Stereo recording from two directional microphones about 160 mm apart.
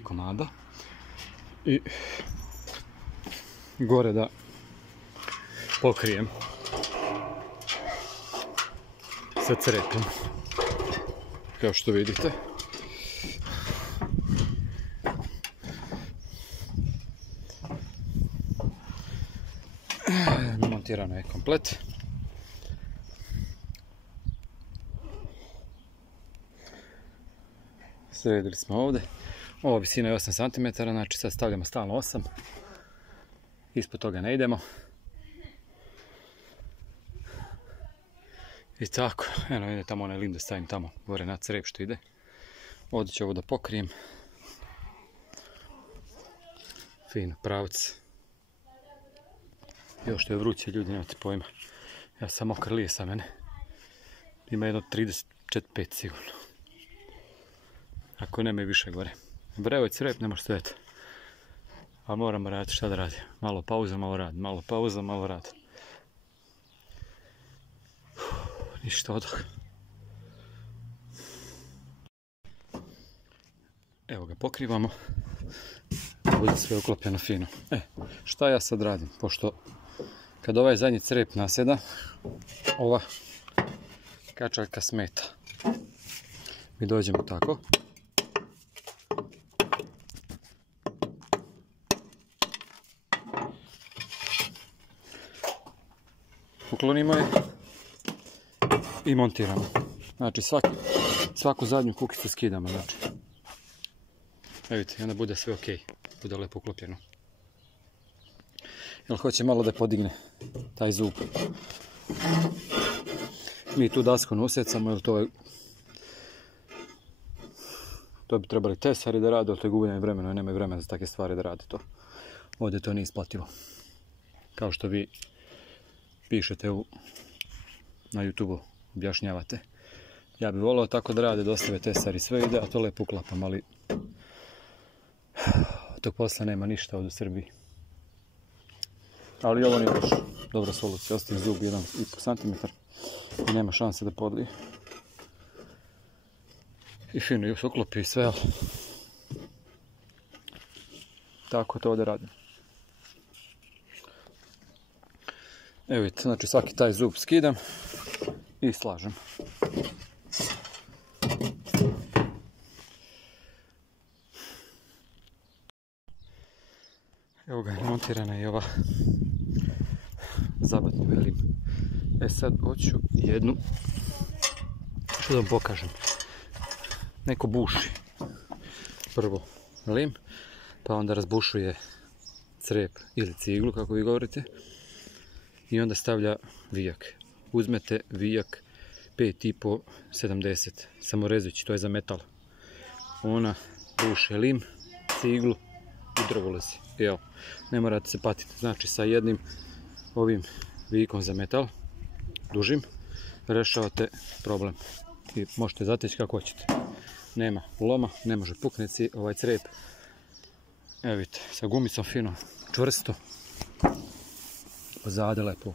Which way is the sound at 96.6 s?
5° right (ahead or behind).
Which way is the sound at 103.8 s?
20° right (ahead or behind).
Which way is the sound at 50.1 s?
25° right (ahead or behind).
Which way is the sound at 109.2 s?
20° right (ahead or behind).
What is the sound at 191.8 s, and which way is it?
Speech, 10° right (ahead or behind).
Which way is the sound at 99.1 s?
10° right (ahead or behind).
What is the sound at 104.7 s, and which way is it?
Speech, centre (ahead or behind).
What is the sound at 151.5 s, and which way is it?
Speech, 20° right (ahead or behind).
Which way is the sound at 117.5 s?
15° right (ahead or behind).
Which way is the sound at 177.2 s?
5° right (ahead or behind).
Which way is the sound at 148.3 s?
35° right (ahead or behind).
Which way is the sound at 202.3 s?
15° right (ahead or behind).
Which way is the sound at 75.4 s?
20° right (ahead or behind).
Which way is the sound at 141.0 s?
25° right (ahead or behind).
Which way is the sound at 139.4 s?
20° right (ahead or behind).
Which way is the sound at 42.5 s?
Centre (ahead or behind).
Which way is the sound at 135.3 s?
15° right (ahead or behind).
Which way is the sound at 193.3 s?
10° right (ahead or behind).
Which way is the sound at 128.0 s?
10° right (ahead or behind).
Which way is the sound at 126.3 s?
15° right (ahead or behind).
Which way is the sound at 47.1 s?
20° right (ahead or behind).